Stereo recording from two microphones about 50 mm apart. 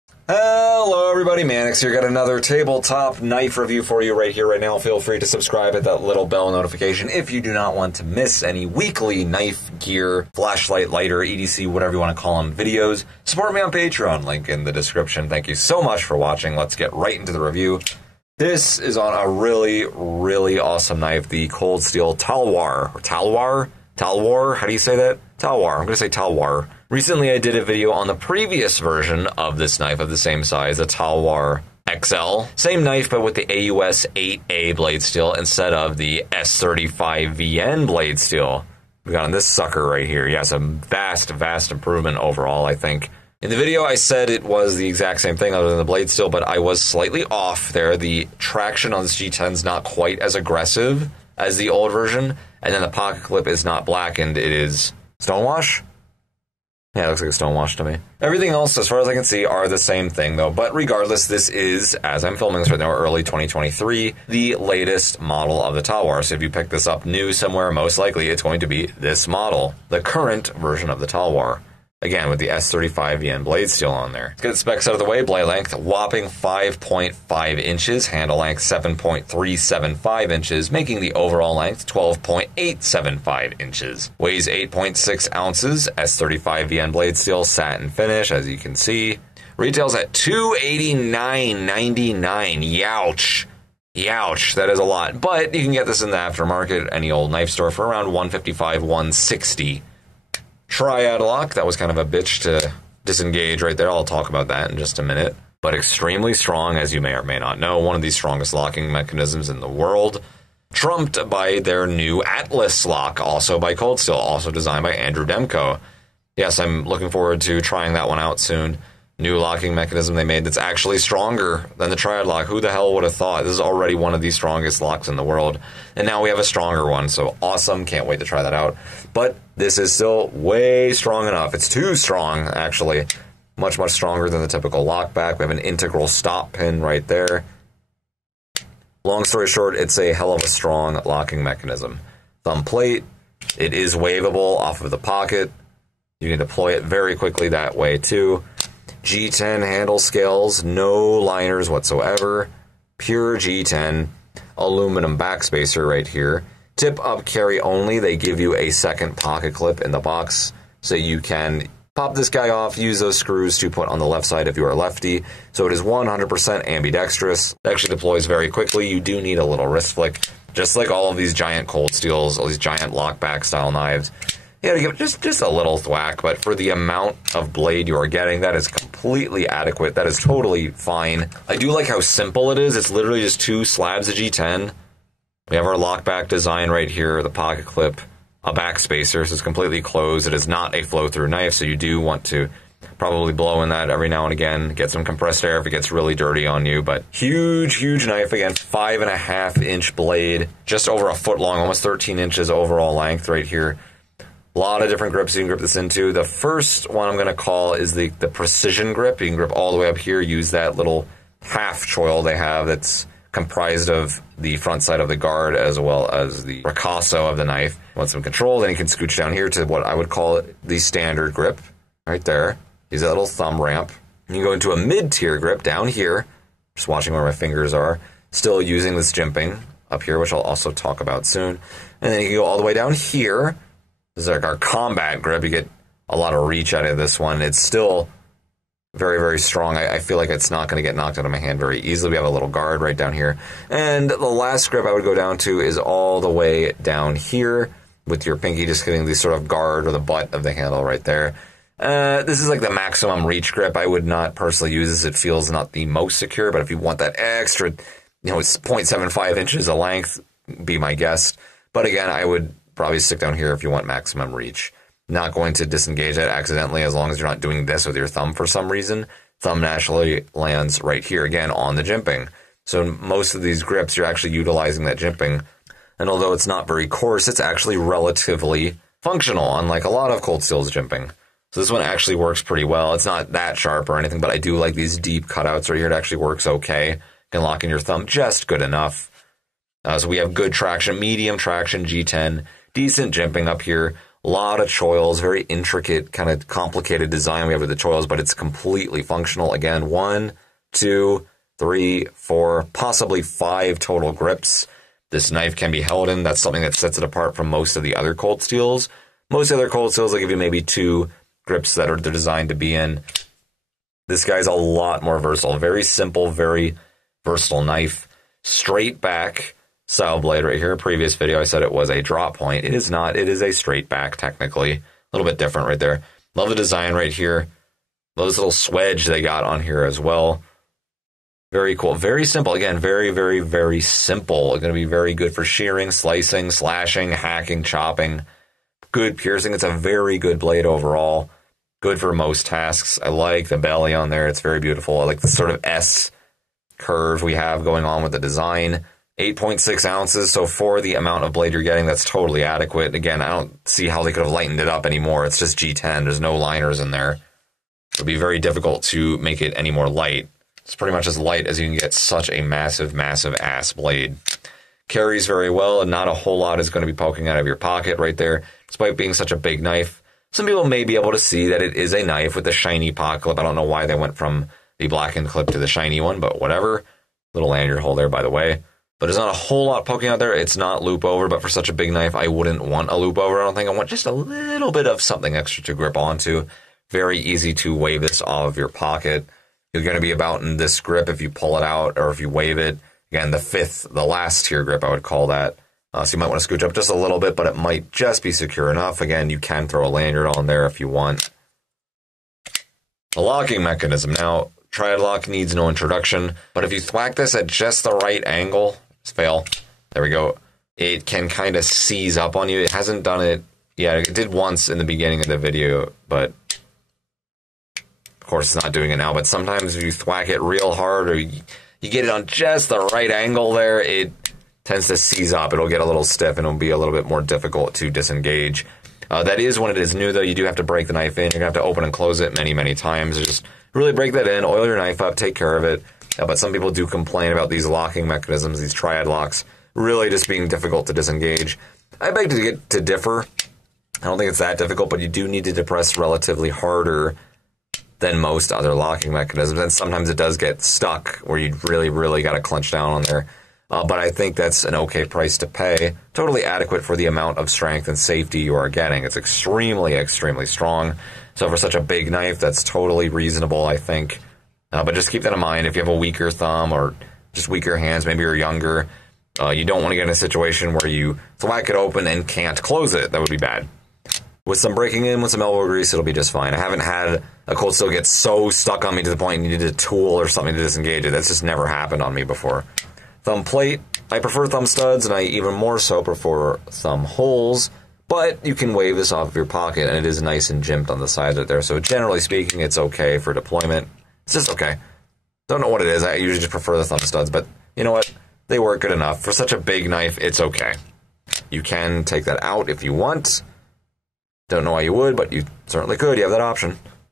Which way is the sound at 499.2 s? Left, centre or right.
Left.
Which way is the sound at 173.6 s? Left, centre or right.
Left.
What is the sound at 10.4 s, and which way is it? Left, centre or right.
Speech, left.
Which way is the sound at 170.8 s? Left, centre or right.
Left.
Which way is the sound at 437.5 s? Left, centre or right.
Left.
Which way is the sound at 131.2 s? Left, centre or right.
Left.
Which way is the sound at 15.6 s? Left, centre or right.
Left.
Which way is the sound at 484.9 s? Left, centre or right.
Left.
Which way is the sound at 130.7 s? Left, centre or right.
Left.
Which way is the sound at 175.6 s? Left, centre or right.
Left.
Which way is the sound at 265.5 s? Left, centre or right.
Left.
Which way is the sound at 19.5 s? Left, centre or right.
Left.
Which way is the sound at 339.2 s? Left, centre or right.
Left.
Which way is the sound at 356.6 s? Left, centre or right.
Centre.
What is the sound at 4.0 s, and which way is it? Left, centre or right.
Speech, centre.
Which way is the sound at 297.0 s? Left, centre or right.
Left.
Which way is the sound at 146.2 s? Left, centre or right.
Left.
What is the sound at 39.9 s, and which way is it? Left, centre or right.
Speech, left.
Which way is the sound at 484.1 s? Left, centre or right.
Left.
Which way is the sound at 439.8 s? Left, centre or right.
Left.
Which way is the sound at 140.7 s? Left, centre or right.
Left.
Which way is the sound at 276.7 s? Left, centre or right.
Left.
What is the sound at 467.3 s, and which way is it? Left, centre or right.
Speech, left.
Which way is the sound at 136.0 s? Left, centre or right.
Left.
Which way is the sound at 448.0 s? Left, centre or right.
Left.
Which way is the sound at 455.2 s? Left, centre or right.
Left.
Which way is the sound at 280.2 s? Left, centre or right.
Left.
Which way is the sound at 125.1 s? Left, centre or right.
Centre.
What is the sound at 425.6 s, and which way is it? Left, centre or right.
Speech, left.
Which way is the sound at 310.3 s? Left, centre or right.
Left.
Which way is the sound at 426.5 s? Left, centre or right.
Left.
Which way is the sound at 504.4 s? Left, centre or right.
Left.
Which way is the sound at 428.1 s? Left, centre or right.
Left.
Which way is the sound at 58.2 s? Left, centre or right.
Left.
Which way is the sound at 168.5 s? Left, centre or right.
Left.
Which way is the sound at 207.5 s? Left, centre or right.
Left.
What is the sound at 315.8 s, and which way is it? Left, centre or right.
Speech, left.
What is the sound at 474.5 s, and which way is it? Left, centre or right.
Speech, left.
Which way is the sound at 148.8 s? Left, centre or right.
Left.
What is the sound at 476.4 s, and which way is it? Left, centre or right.
Speech, left.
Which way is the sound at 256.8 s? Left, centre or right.
Left.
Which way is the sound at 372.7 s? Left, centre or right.
Centre.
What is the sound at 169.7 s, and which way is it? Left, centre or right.
Speech, left.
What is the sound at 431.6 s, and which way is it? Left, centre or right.
Speech, left.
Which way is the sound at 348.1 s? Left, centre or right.
Left.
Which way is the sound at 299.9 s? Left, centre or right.
Left.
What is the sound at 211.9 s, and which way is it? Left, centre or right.
Speech, left.